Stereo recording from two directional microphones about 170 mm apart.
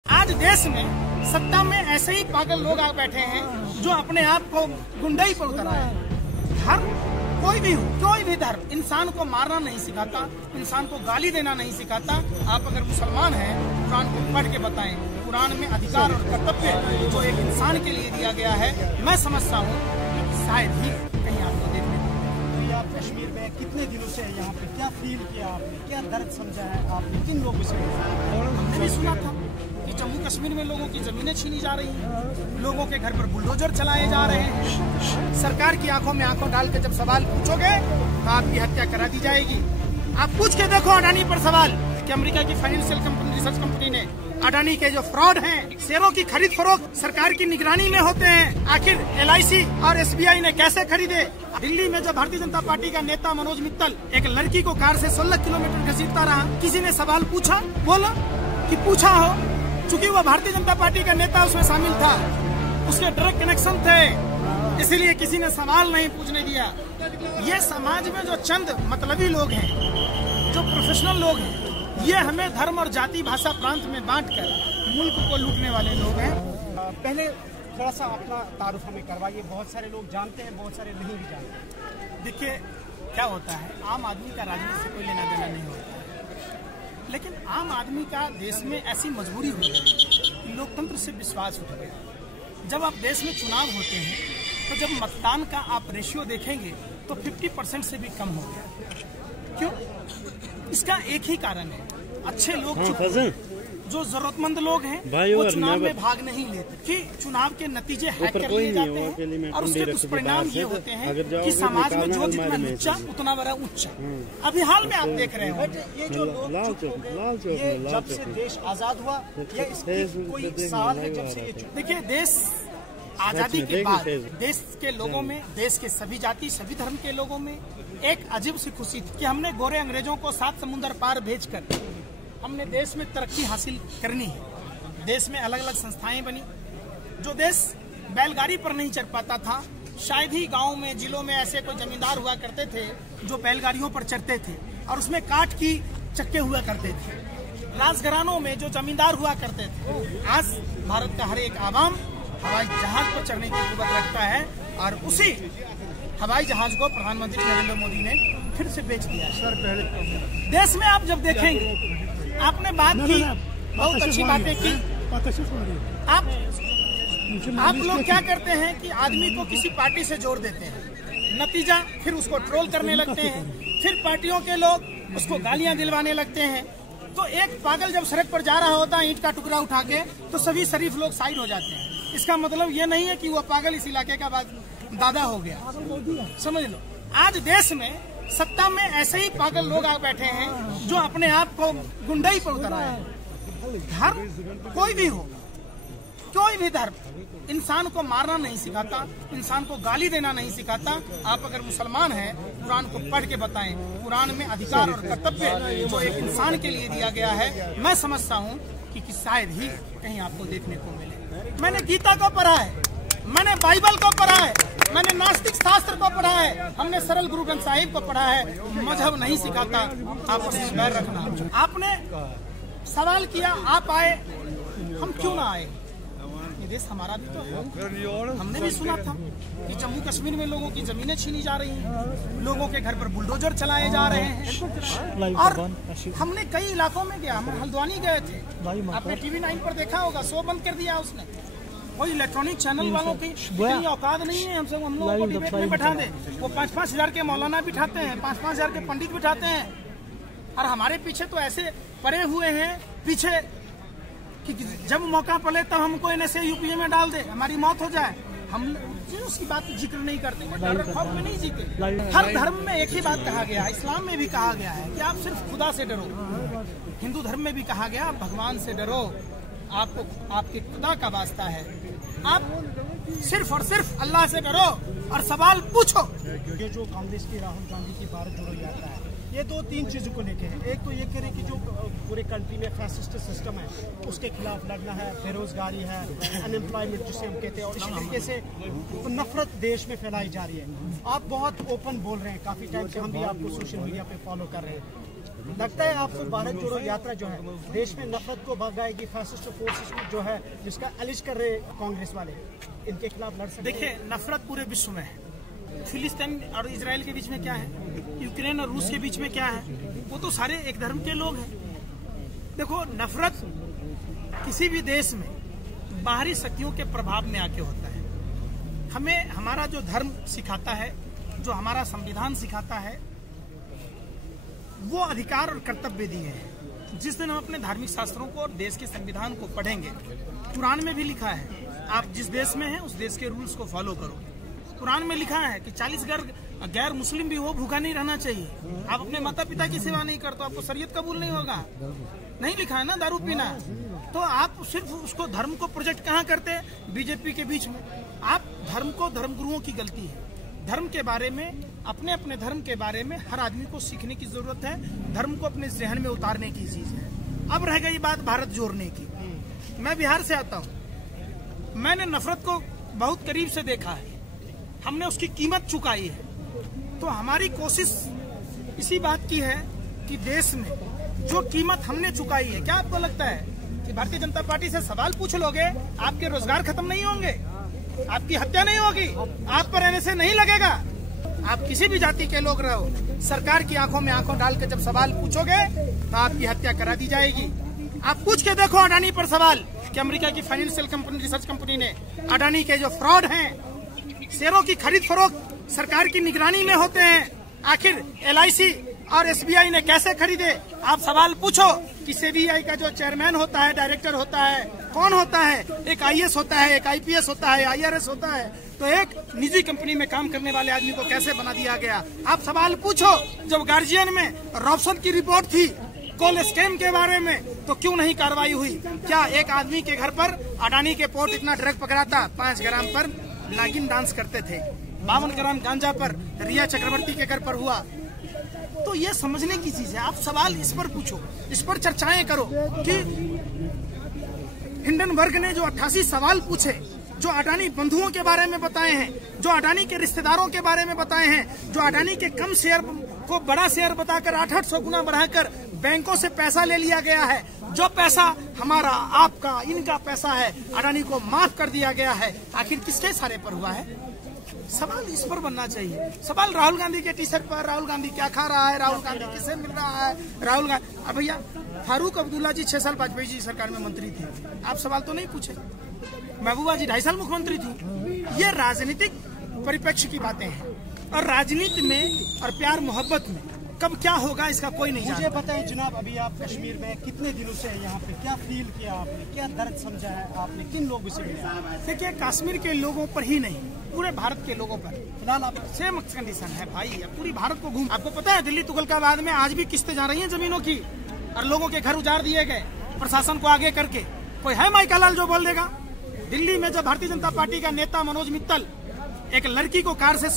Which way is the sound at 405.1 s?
10° right (ahead or behind).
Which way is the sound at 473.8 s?
10° right (ahead or behind).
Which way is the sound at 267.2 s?
20° right (ahead or behind).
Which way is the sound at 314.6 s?
10° right (ahead or behind).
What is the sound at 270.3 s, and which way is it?
Speech, 30° right (ahead or behind).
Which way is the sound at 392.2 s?
15° right (ahead or behind).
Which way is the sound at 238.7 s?
30° right (ahead or behind).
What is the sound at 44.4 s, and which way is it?
Speech, 15° right (ahead or behind).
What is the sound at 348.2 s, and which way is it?
Music, 15° right (ahead or behind).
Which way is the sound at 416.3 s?
5° right (ahead or behind).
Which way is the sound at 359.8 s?
10° right (ahead or behind).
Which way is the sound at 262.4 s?
30° right (ahead or behind).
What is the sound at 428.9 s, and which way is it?
A woman's voice, 5° right (ahead or behind).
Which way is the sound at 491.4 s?
25° right (ahead or behind).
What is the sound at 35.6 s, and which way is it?
Speech, 15° right (ahead or behind).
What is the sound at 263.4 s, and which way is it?
Speech, 15° right (ahead or behind).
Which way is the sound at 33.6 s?
20° right (ahead or behind).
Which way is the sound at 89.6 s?
90° right.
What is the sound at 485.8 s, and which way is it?
Speech, 10° right (ahead or behind).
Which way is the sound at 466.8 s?
10° right (ahead or behind).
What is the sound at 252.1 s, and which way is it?
A man's voice, 25° right (ahead or behind).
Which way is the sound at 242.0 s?
25° right (ahead or behind).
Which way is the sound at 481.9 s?
15° right (ahead or behind).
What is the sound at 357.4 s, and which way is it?
Speech, 10° right (ahead or behind).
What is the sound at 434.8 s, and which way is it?
A man's voice, 15° right (ahead or behind).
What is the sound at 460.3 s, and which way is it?
Speech, 15° right (ahead or behind).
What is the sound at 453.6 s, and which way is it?
Speech, 15° right (ahead or behind).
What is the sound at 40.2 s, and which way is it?
Speech, 5° right (ahead or behind).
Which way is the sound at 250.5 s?
25° right (ahead or behind).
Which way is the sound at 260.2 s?
30° right (ahead or behind).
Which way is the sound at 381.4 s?
15° right (ahead or behind).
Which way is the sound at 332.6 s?
10° right (ahead or behind).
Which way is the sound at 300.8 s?
20° right (ahead or behind).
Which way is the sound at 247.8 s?
20° right (ahead or behind).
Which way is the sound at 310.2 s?
5° right (ahead or behind).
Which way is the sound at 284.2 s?
15° right (ahead or behind).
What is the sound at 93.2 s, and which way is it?
Speech, 50° right (ahead or behind).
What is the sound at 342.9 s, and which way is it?
A man's voice, 15° right (ahead or behind).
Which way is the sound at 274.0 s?
30° right (ahead or behind).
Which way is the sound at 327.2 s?
10° right (ahead or behind).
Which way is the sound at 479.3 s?
25° right (ahead or behind).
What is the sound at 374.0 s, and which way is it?
Speech, 15° right (ahead or behind).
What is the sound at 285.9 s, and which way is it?
A man's voice, 15° right (ahead or behind).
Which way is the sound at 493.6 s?
20° right (ahead or behind).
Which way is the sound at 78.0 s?
35° right (ahead or behind).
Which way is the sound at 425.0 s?
15° right (ahead or behind).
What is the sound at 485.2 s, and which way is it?
Speech, 25° right (ahead or behind).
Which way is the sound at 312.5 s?
10° right (ahead or behind).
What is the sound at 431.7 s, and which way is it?
A man's voice, 10° right (ahead or behind).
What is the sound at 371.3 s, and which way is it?
Speech, 10° right (ahead or behind).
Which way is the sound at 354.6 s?
10° right (ahead or behind).